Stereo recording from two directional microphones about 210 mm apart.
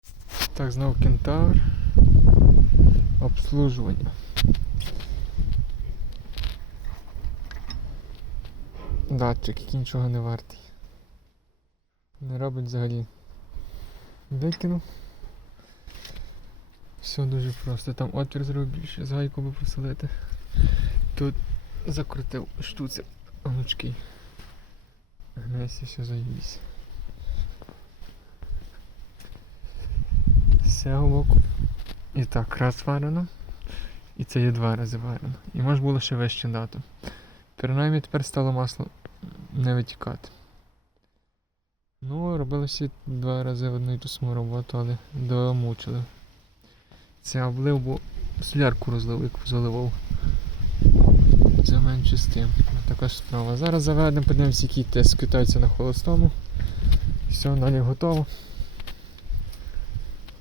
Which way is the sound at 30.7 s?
10° right (ahead or behind).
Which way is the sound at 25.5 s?
15° right (ahead or behind).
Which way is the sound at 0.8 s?
5° right (ahead or behind).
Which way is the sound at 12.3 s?
20° right (ahead or behind).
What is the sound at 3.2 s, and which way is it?
Speech, 15° right (ahead or behind).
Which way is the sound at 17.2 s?
15° right (ahead or behind).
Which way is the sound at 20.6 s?
20° right (ahead or behind).